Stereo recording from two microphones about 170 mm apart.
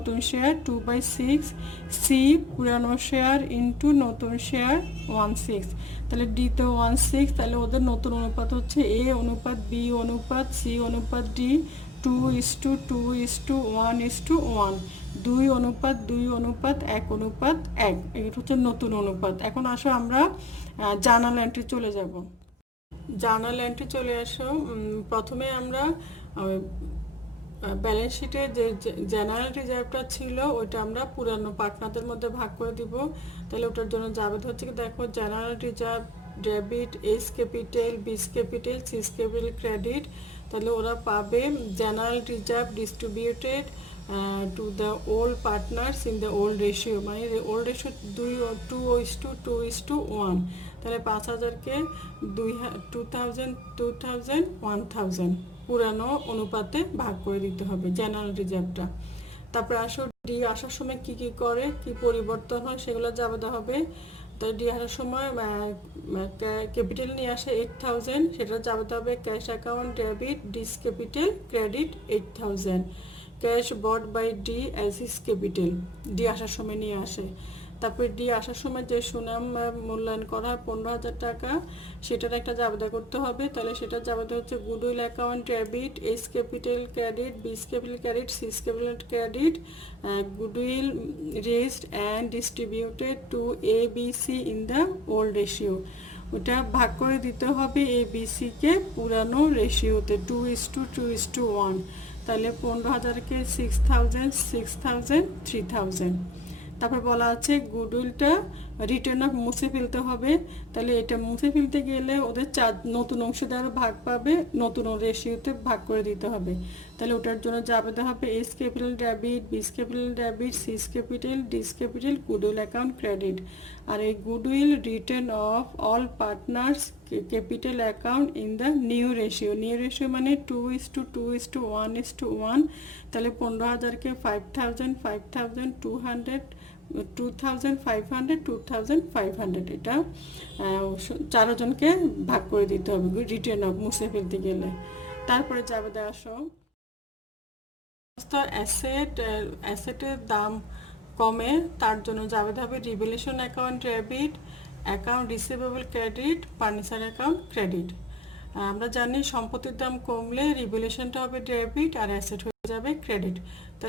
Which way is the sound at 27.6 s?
40° left (ahead or behind).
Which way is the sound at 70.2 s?
35° left (ahead or behind).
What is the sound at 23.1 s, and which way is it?
Speech, 40° left (ahead or behind).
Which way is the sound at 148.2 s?
40° left (ahead or behind).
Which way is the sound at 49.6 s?
40° left (ahead or behind).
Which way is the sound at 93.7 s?
40° left (ahead or behind).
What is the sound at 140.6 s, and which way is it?
A woman's voice, 35° left (ahead or behind).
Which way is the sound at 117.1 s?
45° left (ahead or behind).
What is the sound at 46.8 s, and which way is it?
A woman's voice, 40° left (ahead or behind).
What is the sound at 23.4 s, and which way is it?
A woman's voice, 40° left (ahead or behind).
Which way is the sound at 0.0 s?
45° left (ahead or behind).